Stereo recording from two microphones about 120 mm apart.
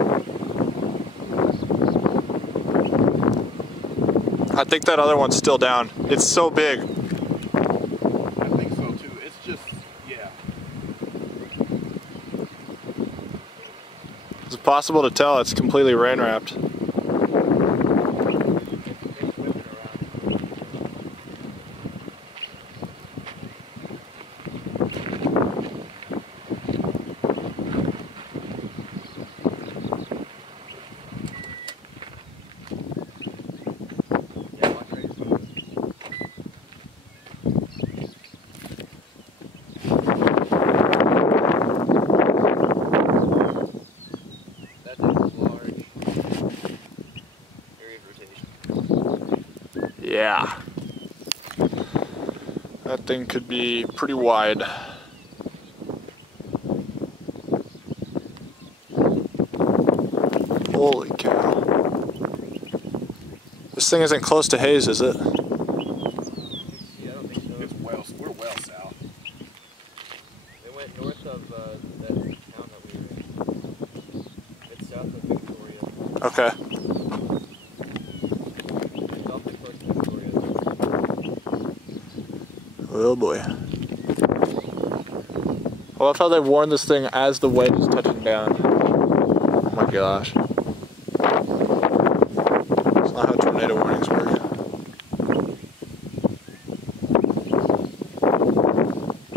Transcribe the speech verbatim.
I think that other one's still down. It's so big. I think so too. It's just, yeah. It's possible to tell it's completely rain wrapped. Yeah, that thing could be pretty wide. Holy cow. This thing isn't close to Hayes, is it? Yeah, I don't think so. It's well, we're well south. It went north of uh, that town that we were in. It's south of Victoria. Okay. Oh boy. I love how they've worn this thing as the wedge is touching down. Oh my gosh. That's not how tornado warnings work.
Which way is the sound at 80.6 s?
40° left (ahead or behind).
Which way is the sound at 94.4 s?
45° left (ahead or behind).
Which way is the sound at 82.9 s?
5° left (ahead or behind).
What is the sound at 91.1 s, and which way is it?
Wind noise, 50° left (ahead or behind).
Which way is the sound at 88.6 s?
50° left (ahead or behind).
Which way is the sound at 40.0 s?
35° left (ahead or behind).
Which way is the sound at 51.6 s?
65° left (ahead or behind).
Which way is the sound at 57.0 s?
45° left (ahead or behind).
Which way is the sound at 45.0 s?
45° left (ahead or behind).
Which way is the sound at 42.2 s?
25° left (ahead or behind).